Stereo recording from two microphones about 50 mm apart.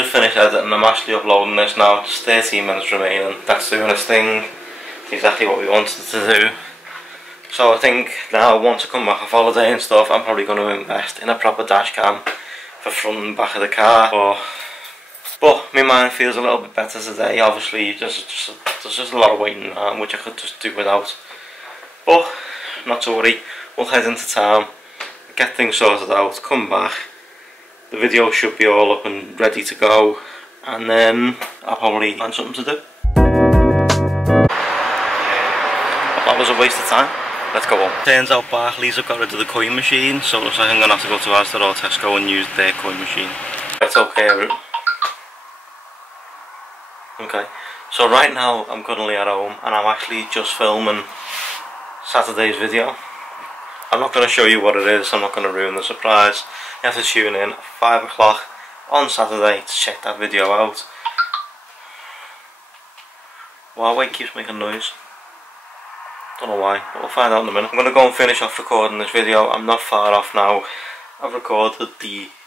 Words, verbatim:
Finish editing, I'm actually uploading this now, just thirteen minutes remaining. That's doing its thing, exactly what we wanted to do. So I think now, once I come back off holiday and stuff, I'm probably going to invest in a proper dash cam for front and back of the car. But, but my mind feels a little bit better today. Obviously there's just, there's just a lot of waiting around which I could just do without. But not to worry, we'll head into town, get things sorted out, come back. The video should be all up and ready to go, and then I'll probably find something to do. That was a waste of time. Let's go on. Turns out Barclays have got rid of the coin machine, so it looks like I'm going to have to go to Asda or Tesco and use their coin machine. That's okay. Okay, so right now I'm currently at home and I'm actually just filming Saturday's video. I'm not going to show you what it is, I'm not going to ruin the surprise. You have to tune in at five o'clock on Saturday to check that video out. Huawei keeps making noise. Don't know why, but we'll find out in a minute. I'm going to go and finish off recording this video. I'm not far off now. I've recorded the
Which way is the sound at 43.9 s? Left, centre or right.
Centre.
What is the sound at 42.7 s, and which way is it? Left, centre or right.
Speech, centre.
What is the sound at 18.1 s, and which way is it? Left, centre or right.
Speech, centre.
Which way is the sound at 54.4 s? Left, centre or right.
Centre.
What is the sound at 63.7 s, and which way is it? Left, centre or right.
Speech, centre.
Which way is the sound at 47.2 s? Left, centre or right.
Centre.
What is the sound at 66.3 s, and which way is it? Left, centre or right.
Speech, centre.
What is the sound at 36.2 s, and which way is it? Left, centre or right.
Speech, centre.